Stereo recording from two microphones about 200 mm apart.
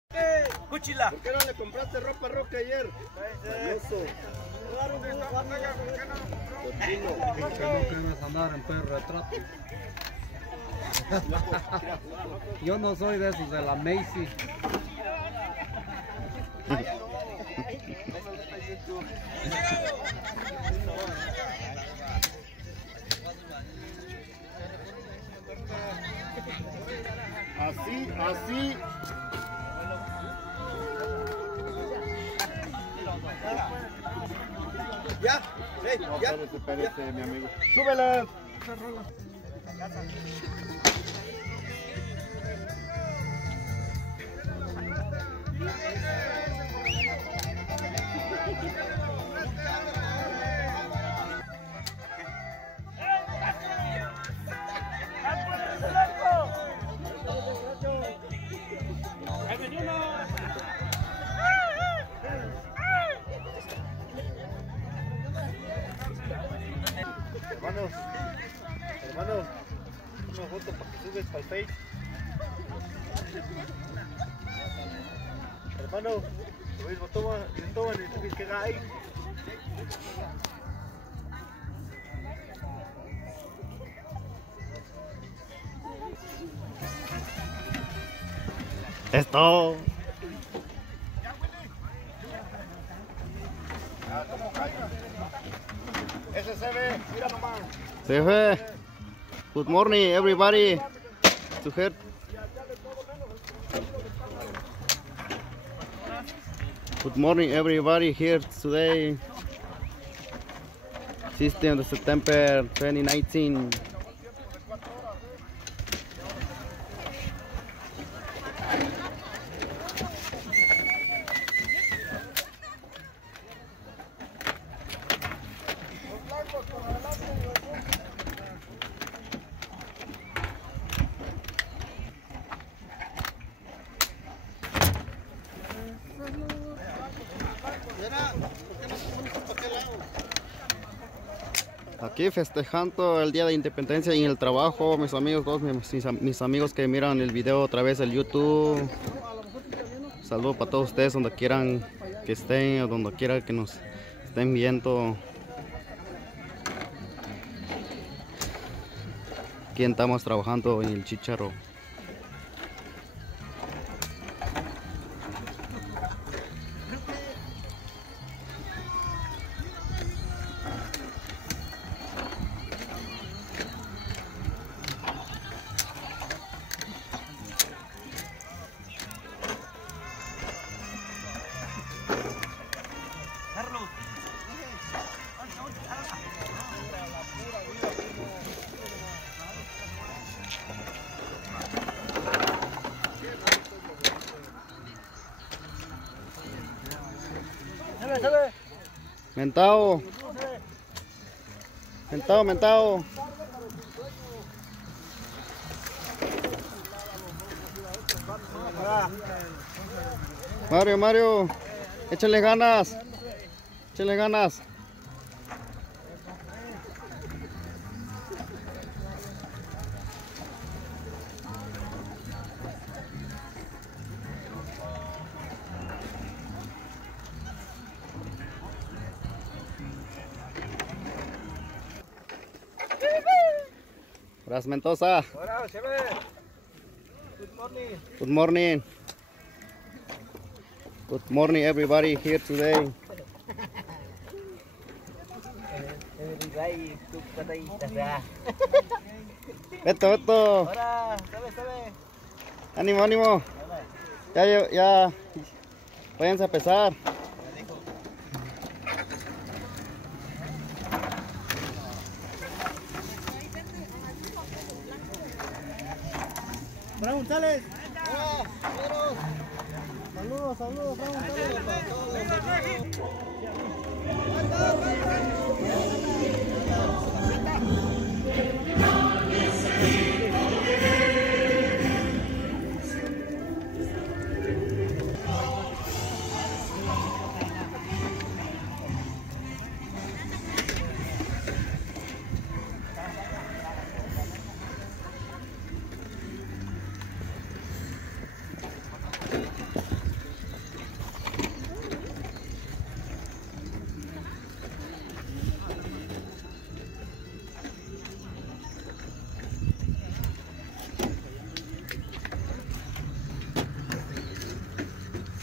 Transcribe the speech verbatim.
Cuchila. ¿Por qué no le compraste ropa roca ayer? Eso. ¿Por qué no vas a andar en perro retrato? Yo no soy de esos de la Macy. Así, así. Ya, hey, ya. Parece, parece, ya. Mi amigo. ¡Súbela! Hermanos, hermanos, una foto para que subes para el Face. Hermano, lo mismo toma, toma y subes que hay. Esto. Ya, como caiga. Ese se ve, mira nomás. Se ve. Good morning, everybody. To head. Good morning, everybody here today. sixteenth of September twenty nineteen. Aquí festejando el Día de Independencia y en el trabajo, mis amigos, todos mis, mis amigos que miran el video a través del YouTube. Saludos para todos ustedes donde quieran que estén o donde quieran que nos estén viendo. Aquí estamos trabajando en el chícharo. Mentao, mentao, mentao. Mario, Mario, échale ganas, échale ganas. Beras Mentosa. Good morning. Good morning. Good morning, everybody here today. Beto, Beto. Ánimo, ánimo. Ya, ya. Váyanse a pesar. Fran González. Saludos, saludos, Fran González.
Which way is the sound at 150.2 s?
Centre (ahead or behind).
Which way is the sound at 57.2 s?
25° right (ahead or behind).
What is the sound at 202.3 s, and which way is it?
Speech, centre (ahead or behind).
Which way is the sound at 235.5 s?
15° left (ahead or behind).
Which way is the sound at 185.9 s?
5° left (ahead or behind).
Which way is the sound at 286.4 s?
25° left (ahead or behind).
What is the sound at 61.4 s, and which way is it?
Music, 5° left (ahead or behind).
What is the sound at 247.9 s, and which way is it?
Speech, centre (ahead or behind).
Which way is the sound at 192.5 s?
20° right (ahead or behind).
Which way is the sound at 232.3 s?
50° right (ahead or behind).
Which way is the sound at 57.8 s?
50° right (ahead or behind).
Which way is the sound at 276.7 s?
30° right (ahead or behind).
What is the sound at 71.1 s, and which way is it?
Speech, 5° left (ahead or behind).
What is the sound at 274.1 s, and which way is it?
Speech, 25° right (ahead or behind).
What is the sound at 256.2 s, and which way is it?
Speech, 5° left (ahead or behind).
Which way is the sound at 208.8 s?
25° left (ahead or behind).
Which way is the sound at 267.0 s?
40° right (ahead or behind).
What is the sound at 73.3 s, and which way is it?
Music, 60° left (ahead or behind).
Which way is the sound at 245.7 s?
60° right (ahead or behind).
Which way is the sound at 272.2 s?
60° right (ahead or behind).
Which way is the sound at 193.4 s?
60° left (ahead or behind).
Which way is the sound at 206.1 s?
45° right (ahead or behind).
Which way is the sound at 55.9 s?
15° left (ahead or behind).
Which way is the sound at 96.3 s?
10° left (ahead or behind).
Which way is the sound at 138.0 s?
40° left (ahead or behind).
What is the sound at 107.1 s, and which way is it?
Speech, centre (ahead or behind).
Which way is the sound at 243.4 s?
50° right (ahead or behind).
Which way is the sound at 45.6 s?
60° left (ahead or behind).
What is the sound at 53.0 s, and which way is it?
Music, 45° left (ahead or behind).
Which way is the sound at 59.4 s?
30° right (ahead or behind).